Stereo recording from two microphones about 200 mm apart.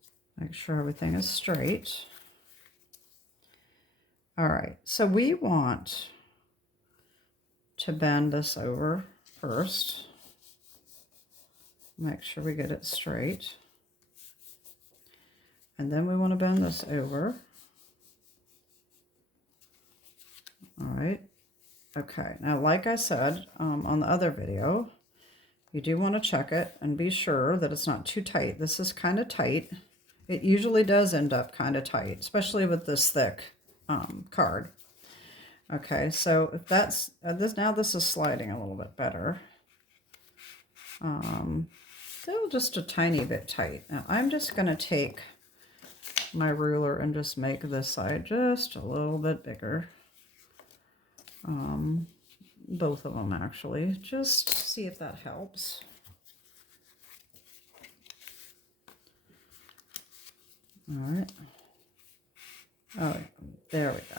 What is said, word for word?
Make sure everything is straight. All right, so we want to bend this over first. Make sure we get it straight. And then we want to bend this over. All right. Okay, now like I said um, on the other video, you do want to check it and be sure that it's not too tight. This is kind of tight. It usually does end up kind of tight, especially with this thick um, card. Okay, so if that's, uh, this, now this is sliding a little bit better. Um, still just a tiny bit tight. Now I'm just going to take my ruler and just make this side just a little bit bigger. Um, both of them actually, just see if that helps. All right. Oh, there we go.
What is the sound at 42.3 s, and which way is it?
Speech, 30° left (ahead or behind).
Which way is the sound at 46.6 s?
25° left (ahead or behind).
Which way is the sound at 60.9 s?
30° left (ahead or behind).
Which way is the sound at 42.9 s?
25° left (ahead or behind).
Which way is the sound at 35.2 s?
30° left (ahead or behind).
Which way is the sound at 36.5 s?
25° left (ahead or behind).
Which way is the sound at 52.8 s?
30° left (ahead or behind).